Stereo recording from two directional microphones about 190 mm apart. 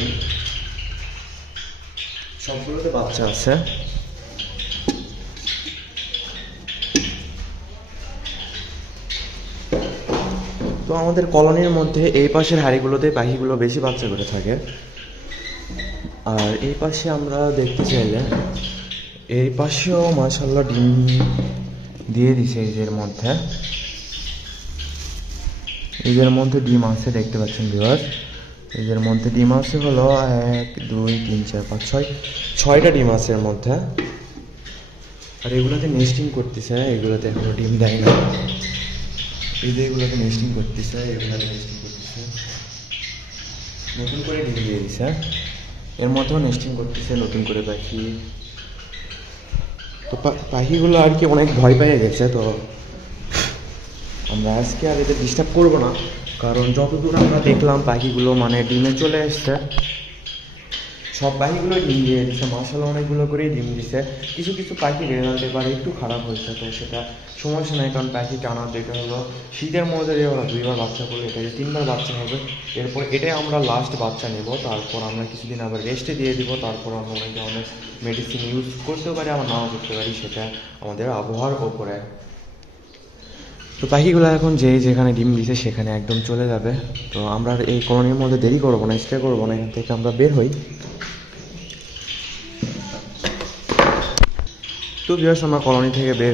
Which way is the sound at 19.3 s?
Centre (ahead or behind).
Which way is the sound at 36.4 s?
35° right (ahead or behind).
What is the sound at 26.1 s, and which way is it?
Speech, 20° right (ahead or behind).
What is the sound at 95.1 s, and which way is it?
A man's voice, centre (ahead or behind).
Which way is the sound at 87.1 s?
10° right (ahead or behind).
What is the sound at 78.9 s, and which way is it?
A man's voice, centre (ahead or behind).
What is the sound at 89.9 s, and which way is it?
Speech, 20° right (ahead or behind).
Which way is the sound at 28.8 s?
15° right (ahead or behind).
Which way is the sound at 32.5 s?
30° right (ahead or behind).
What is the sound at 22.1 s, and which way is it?
A man's voice, 5° right (ahead or behind).